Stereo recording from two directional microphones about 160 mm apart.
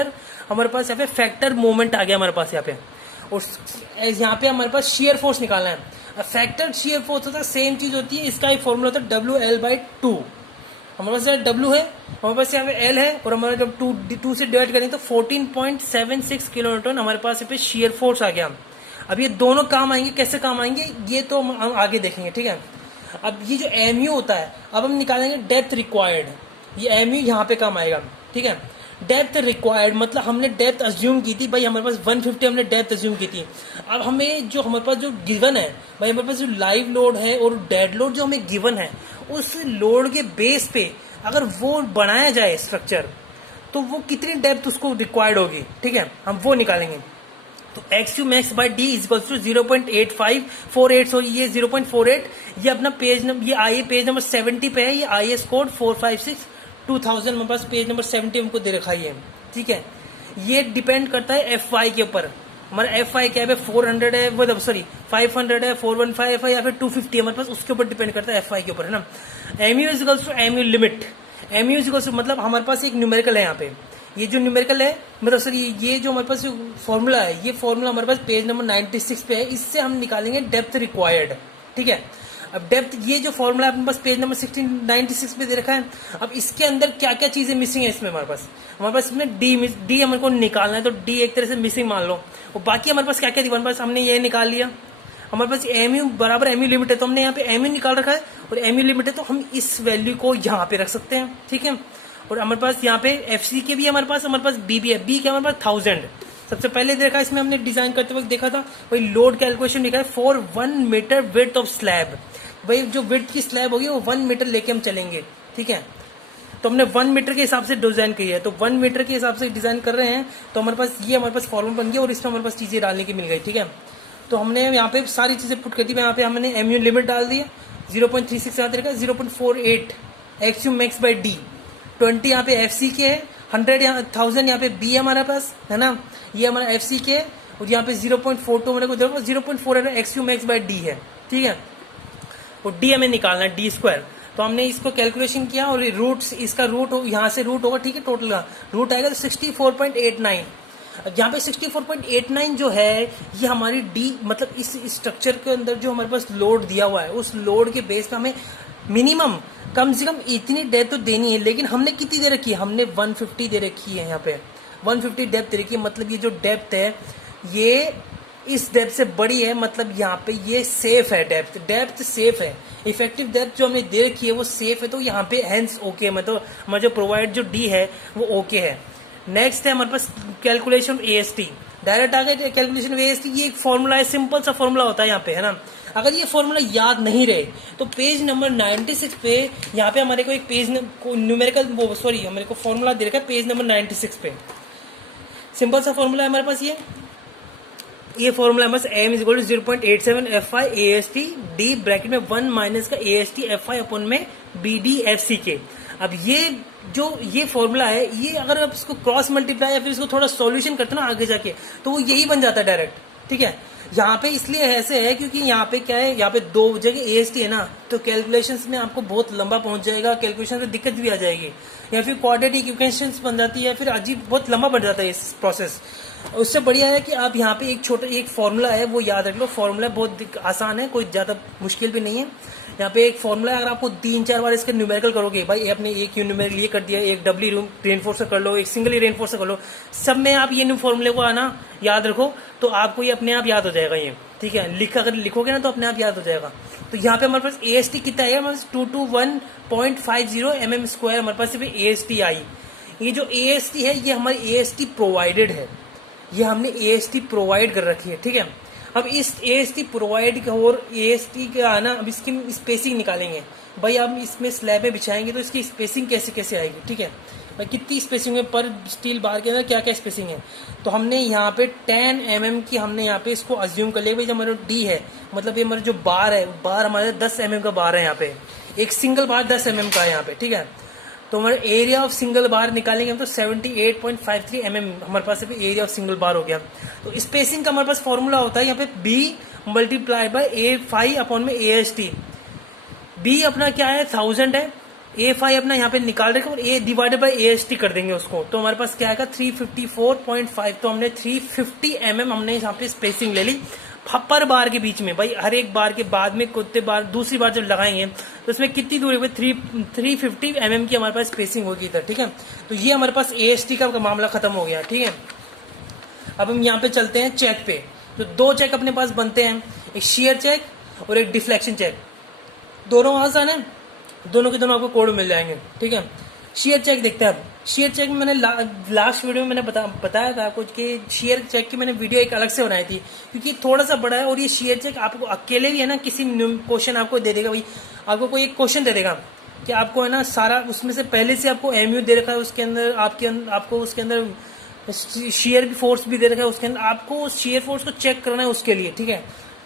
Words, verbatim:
हमारे पास यहाँ पे फैक्टर मोमेंट आ गया हमारे पास यहाँ पे, और यहाँ पे हमारे पास शेयर फोर्स निकालना है। फैक्टर शेयर फोर्स होता है सेम चीज होती है, इसका एक फॉर्मूला होता है डब्ल्यू एल बाई टू। हमारे पास डब्ल्यू है, हमारे पास यहाँ पे एल है, और हमारा जब टू टू से डिवाइड करेंगे तो fourteen point seven six kilo Newton हमारे पास यहाँ पे शेयर फोर्स आ गया। अब ये दोनों काम आएंगे, कैसे काम आएंगे ये तो हम आगे देखेंगे, ठीक है। अब ये जो एम यू होता है, अब हम निकालेंगे डेप्थ रिक्वायर्ड, ये एम यू यहाँ पे काम आएगा, ठीक है। डेप्थ रिक्वायर्ड मतलब हमने डेप्थ अज्यूम की थी भाई, हमारे पास वन फिफ्टी हमने डेप्थ अज्यूम की थी। अब हमें जो हमारे पास जो गिवन है भाई, हमारे पास जो लाइव लोड है और डेड लोड जो हमें गिवन है, उस लोड के बेस पे अगर वो बनाया जाए स्ट्रक्चर, तो वो कितनी डेप्थ उसको रिक्वायर्ड होगी, ठीक है, हम वो निकालेंगे। तो x you max by D is equal to zero point eight five four eight, sorry ये जीरो पॉइंट फोर एट, ये अपना पेज नंबर, ये आई पेज नंबर सेवेंटी पे है, ये I S code four five six two thousand हमारे पास page number seventy हमको दे रखा है, ठीक है। ये डिपेंड करता है एफ वाई के ऊपर, हमारा एफ आई क्या है, फोर हंड्रेड है, वो सॉरी फाइव हंड्रेड है, फोर वन फाइव है या फिर टू फिफ्टी हमारे पास, उसके ऊपर डिपेंड करता है एफ आई के ऊपर, है ना। M you is equals to M you limit, M you is equals to मतलब हमारे पास एक न्यूमेरिकल है यहाँ पे, ये जो न्यूमेरिकल है मतलब सर ये जो हमारे पास फॉर्मूला है, ये फॉर्मूला हमारे पास पेज नंबर नाइन्टी सिक्स पे है, इससे हम निकालेंगे डेप्थ रिक्वायर्ड, ठीक है। अब डेप्थ, ये जो फॉर्मूला अपने पास page number sixteen ninety six पे दे रखा है। अब इसके अंदर क्या क्या चीजें मिसिंग है इसमें हमारे पास, हमारे पास इसमें डी डी हमारे को निकालना है, तो डी एक तरह से मिसिंग मान लो, और बाकी हमारे पास क्या क्या हमारे पास हमने ये निकाल लिया। हमारे पास एम यू बराबर एम यू लिमिट है, तो हमने यहाँ पे एम यू निकाल रखा है, और एम यू लिमिट है तो हम इस वैल्यू को यहाँ पे रख सकते हैं, ठीक है। और हमारे पास यहाँ पे एफ सी के भी हमारे पास हमारे पास बी भी है, बी क्या हमारे पास थाउजेंड सबसे पहले देखा, इसमें हमने डिजाइन करते वक्त देखा था भाई लोड कैलकुलेशन लिखा है for one metre width of slab, भाई जो विड्थ की स्लैब होगी वो वन मीटर लेके हम चलेंगे, ठीक है। तो हमने वन मीटर के हिसाब से डिजाइन की है, तो वन मीटर के हिसाब से डिजाइन कर रहे हैं, तो हमारे पास ये हमारे पास फॉर्मूला बन गया, और इसमें हमारे पास चीजें डालने की मिल गई, ठीक है। तो हमने यहाँ पे सारी चीजें पुट कर दी, यहाँ पे हमने एम यू लिमिट डाल दिया, जीरो पॉइंट थ्री सिक्स यहाँ देखा, zero point four eight x you max by D, twenty यहाँ पे एफ सी के है, हंड्रेड यहाँ थाउजेंड यहाँ पे बी है हमारे पास, है ना, ये हमारा एफ सी के है, और यहाँ पे जीरो पॉइंट फोर टू हमारे को देखो zero point four eight x you max by D है, ठीक है। और डी हमें निकालना है डी स्क्वायर, तो हमने इसको कैलकुलेशन किया, और रूट इसका रूट यहाँ से रूट होगा, ठीक है, टोटल का रूट आएगा तो sixty four point eight nine. अब यहाँ पे sixty four point eight nine जो है ये हमारी डी मतलब इस स्ट्रक्चर के अंदर जो हमारे पास लोड दिया हुआ है, उस लोड के बेस पे हमें मिनिमम कम से कम इतनी डेप्थ तो देनी है, लेकिन हमने कितनी दे रखी है, हमने वन फिफ्टी दे रखी है, यहाँ पे वन फिफ्टी डेप्थ दे रखी है, मतलब ये जो डेप्थ है ये इस डेप्थ से बड़ी है, मतलब यहाँ पे ये सेफ है, डेप्थ डेप्थ सेफ है, इफेक्टिव डेप्थ जो हमने दे रखी है वो सेफ है, तो यहाँ पे हेंस ओके, मतलब हमारा जो प्रोवाइड जो डी है वो ओके है। नेक्स्ट है हमारे पास calculation A S T, direct आ गए कैलकुलेशन ए एस टी, ये एक फॉर्मूला है, सिंपल सा फॉर्मूला होता है यहाँ पे, है ना। अगर ये फॉर्मूला याद नहीं रहे तो पेज नंबर नाइन्टी सिक्स पे यहाँ पे हमारे को एक पेज न्यूमेरिकल वो सॉरी हमारे को फॉर्मूला दे रखा है पेज नंबर नाइन्टी सिक्स पे, सिंपल सा फॉर्मूला है हमारे पास ये ये फॉर्मूला हमारे पास M is equal to zero point eight seven F I A S T D bracket में वन माइनस का A S T F I upon में बी डी एफ सी के। अब ये जो ये फॉर्मूला है ये अगर आप इसको क्रॉस मल्टीप्लाई या फिर इसको थोड़ा सॉल्यूशन करते ना आगे जाके तो वो यही बन जाता है डायरेक्ट, ठीक है। यहाँ पे इसलिए ऐसे है क्योंकि यहाँ पे क्या है, यहाँ पे दो जगह ए एस टी है ना, तो कैलकुलेशंस में आपको बहुत लंबा पहुंच जाएगा, कैलकुलेशन में दिक्कत भी आ जाएगी, या फिर क्वाड्रेटिक इक्वेशंस बन जाती है, फिर अजीब बहुत लंबा बढ़ जाता है इस प्रोसेस। उससे बढ़िया है कि आप यहाँ पे एक छोटा एक फॉर्मूला है वो याद रख लो। फॉर्मूला बहुत आसान है, कोई ज्यादा मुश्किल भी नहीं है। यहाँ पे एक फॉर्मूला है, अगर आपको तीन चार बार इसके न्यूमेरिकल करोगे, भाई आपने एक न्यूमेरिकल ये कर दिया, एक डबली रेनफोर्सर कर लो, एक सिंगल रेनफोर्सर कर लो, सब में आप ये फॉर्मूले को आना याद रखो तो आपको ये अपने आप याद हो जाएगा ये, ठीक है। लिख अगर लिखोगे ना तो अपने आप याद हो जाएगा। तो यहाँ पे हमारे पास ए एस टी कितना है, हमारे पास to to one point five zero M M square हमारे पास सिर्फ ए एस टी आई। ये जो ए एस टी है ये हमारी ए एस टी प्रोवाइडेड है, ये हमने ए एस टी प्रोवाइड कर रखी है, ठीक है। अब इस ए एस टी प्रोवाइड और ए एस टी का आना, अब इसकी स्पेसिंग निकालेंगे भाई। हम इसमें स्लैब में बिछाएंगे तो इसकी स्पेसिंग कैसे कैसे आएगी, ठीक है भाई। कितनी स्पेसिंग है पर स्टील बार के अंदर, क्या क्या स्पेसिंग है, तो हमने यहाँ पे टेन एम एम की हमने यहाँ पे इसको अज्यूम कर लिया भाई। हमारा डी है मतलब ये हमारा जो बार है, बार हमारे दस एम एम का बार है, यहाँ पे एक सिंगल बार दस एम एम का है यहाँ पे, ठीक है। तो हमारे एरिया ऑफ सिंगल बार निकालेंगे हम तो seventy eight point five three M M हमारे पास एरिया ऑफ सिंगल बार हो गया। तो स्पेसिंग का हमारे पास फॉर्मूला होता है यहाँ पे B multiply by A five upon में ए एस टी। बी अपना क्या है, थाउजेंड है, ए फाइव अपना यहाँ पे निकाल रहे और ए divided by A S T कर देंगे उसको, तो हमारे पास क्या आएगा three fifty four point five. तो हमने थ्री फिफ्टी एम एम हमने यहाँ पे स्पेसिंग ले ली पर बार के बीच में। भाई हर एक बार के बाद में कुत्ते बार दूसरी बार जब लगाएंगे तो इसमें कितनी दूरी पे three three fifty M M की हमारे पास स्पेसिंग होगी इधर, ठीक है। तो ये हमारे पास ए एस टी का मामला खत्म हो गया, ठीक है। अब हम यहाँ पे चलते हैं चेक पे। तो दो चेक अपने पास बनते हैं, एक शेयर चेक और एक डिफ्लेक्शन चेक। दोनों आसान है, दोनों के दोनों आपको कोड मिल जाएंगे, ठीक है। शेयर चेक देखते हैं। अब शेयर चेक में मैंने ला, लास्ट वीडियो में मैंने बता, बताया था कुछ कि शेयर चेक की मैंने वीडियो एक अलग से बनाई थी क्योंकि थोड़ा सा बड़ा है और ये शेयर चेक आपको अकेले भी है ना, किसी क्वेश्चन आपको दे देगा, भाई आपको कोई एक क्वेश्चन दे देगा कि आपको है ना सारा उसमें से पहले से आपको एमयू दे रखा है, उसके अंदर आपके आपको उसके अंदर शेयर फोर्स भी दे रखा है, उसके अंदर आपको शेयर फोर्स को चेक करना है उसके लिए, ठीक है।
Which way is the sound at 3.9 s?
25° right (ahead or behind).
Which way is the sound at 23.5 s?
20° right (ahead or behind).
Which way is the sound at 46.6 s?
15° right (ahead or behind).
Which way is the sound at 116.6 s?
15° right (ahead or behind).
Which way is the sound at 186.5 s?
35° right (ahead or behind).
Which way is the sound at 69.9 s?
10° right (ahead or behind).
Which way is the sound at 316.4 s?
25° right (ahead or behind).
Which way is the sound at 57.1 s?
30° right (ahead or behind).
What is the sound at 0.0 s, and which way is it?
Speech, 15° right (ahead or behind).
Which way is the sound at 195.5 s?
40° right (ahead or behind).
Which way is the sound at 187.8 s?
45° right (ahead or behind).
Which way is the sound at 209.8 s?
30° right (ahead or behind).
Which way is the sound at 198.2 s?
15° right (ahead or behind).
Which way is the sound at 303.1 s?
10° right (ahead or behind).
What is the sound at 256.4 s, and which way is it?
A woman's voice, 20° right (ahead or behind).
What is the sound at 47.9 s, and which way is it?
A man's voice, 15° right (ahead or behind).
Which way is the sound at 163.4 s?
25° right (ahead or behind).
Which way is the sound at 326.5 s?
25° right (ahead or behind).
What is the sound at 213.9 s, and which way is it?
A woman's voice, 20° right (ahead or behind).